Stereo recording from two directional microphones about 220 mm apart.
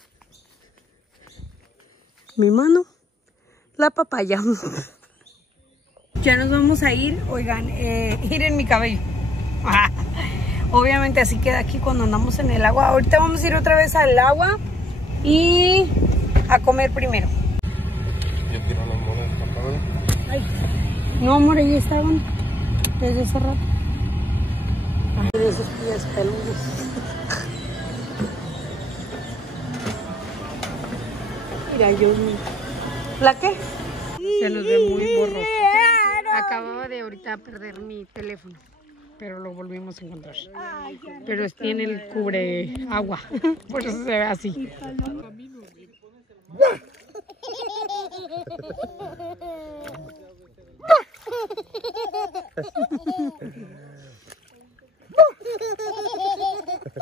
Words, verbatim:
Mi mano, la papaya. Ya nos vamos a ir. Oigan, eh, miren mi cabello. Obviamente así queda aquí cuando andamos en el agua. Ahorita vamos a ir otra vez al agua y a comer primero. Yo quiero las moras tapadas. Ay, no, amor, ahí estaban desde hace rato. Ay, de esos pies peludos. Mira, Dios mío. ¿La qué? Se nos ve muy borroso. Acababa de ahorita perder mi teléfono, pero lo volvimos a encontrar. Pero tiene el cubre agua, por eso se ve así.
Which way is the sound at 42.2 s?
20° left (ahead or behind).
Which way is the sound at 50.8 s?
Centre (ahead or behind).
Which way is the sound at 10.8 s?
Centre (ahead or behind).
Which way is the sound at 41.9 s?
40° left (ahead or behind).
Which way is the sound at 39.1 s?
15° left (ahead or behind).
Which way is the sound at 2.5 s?
20° left (ahead or behind).